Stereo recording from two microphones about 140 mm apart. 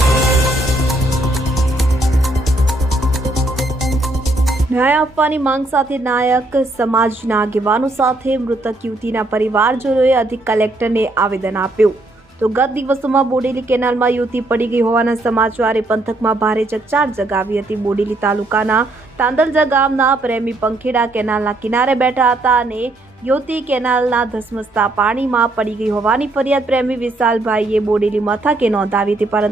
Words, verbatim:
ન્યાય આપવાની માંગ સાથે નાયક સમાજના આગેવાનો સાથે મૃતક યુવતીના પરિવારજનોએ અધિક કલેક્ટરને આવેદન આપ્યું. તો ગત દિવસોમાં બોડેલી કેનાલમાં યુવતી પડી ગઈ હોવાના સમાચારે પંથકમાં ભારે ચકચાર જગાવી હતી. બોડેલી તાલુકાના તાંદલજા ગામના પ્રેમી પંખેડા કેનાલના કિનારે બેઠા હતા અને યુવતી કેનાલના ધસમસતા પાણીમાં પડી ગઈ હોવાની ફરિયાદ પ્રેમી વિશાલભાઈએ બોડેલી મથકે નોંધાવી હતી. પરંતુ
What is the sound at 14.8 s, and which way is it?
Speech, 15° right (ahead or behind).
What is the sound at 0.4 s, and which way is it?
Music, centre (ahead or behind).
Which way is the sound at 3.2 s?
Centre (ahead or behind).